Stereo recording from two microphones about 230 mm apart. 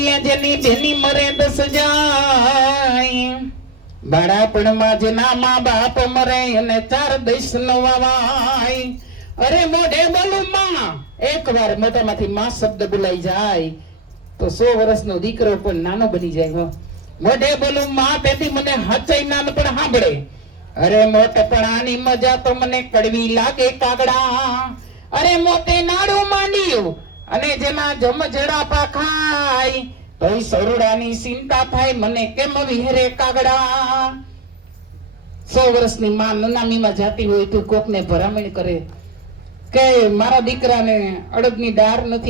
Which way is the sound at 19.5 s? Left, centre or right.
Left.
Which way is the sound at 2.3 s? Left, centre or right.
Left.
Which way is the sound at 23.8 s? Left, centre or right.
Left.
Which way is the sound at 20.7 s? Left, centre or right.
Left.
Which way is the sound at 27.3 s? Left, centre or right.
Centre.